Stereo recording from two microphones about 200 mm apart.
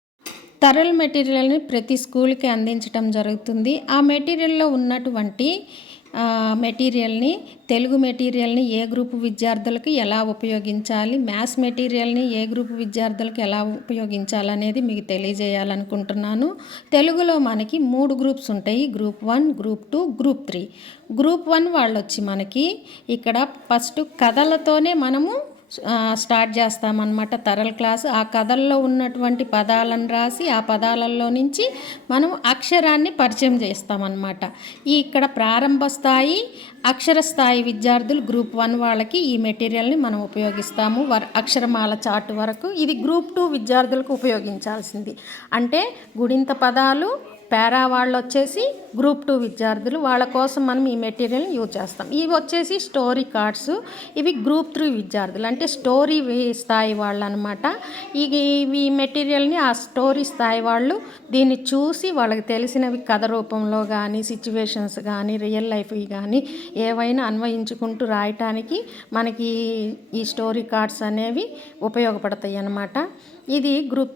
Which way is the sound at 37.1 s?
25° left (ahead or behind).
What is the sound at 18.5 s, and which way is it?
A woman's voice, 25° left (ahead or behind).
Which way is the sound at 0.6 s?
25° left (ahead or behind).